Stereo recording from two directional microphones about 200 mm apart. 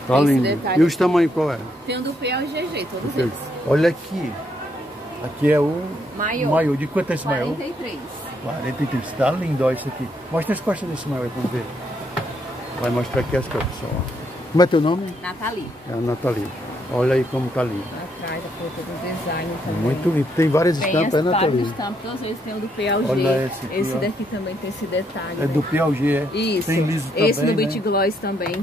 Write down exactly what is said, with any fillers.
Tá lindo. E os tamanhos qual é? Tem o do P ao G G, todos eles. Olha aqui. Aqui é o maiô. maiô. De quanto é esse maiô? quarenta e três. quarenta e três. Tá lindo, ó, isso aqui. Mostra as costas desse maiô aí pra ver. Vai mostrar aqui as costas, ó. Como é teu nome? Nathalie. É a Nathalie. Olha aí como tá lindo. Atrás, a foto do design também. Muito lindo. Tem várias tem estampas, é, Nathalie? Tem várias estampas, todos eles tem o do P ao G. Olha esse aqui, esse daqui também tem esse detalhe. É, né? Do P ao G, é? Isso. Tem liso também, esse no Beach Gloss também.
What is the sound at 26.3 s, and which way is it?
Speech, 60° left (ahead or behind).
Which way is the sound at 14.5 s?
20° left (ahead or behind).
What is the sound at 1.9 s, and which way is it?
Speech, 55° right (ahead or behind).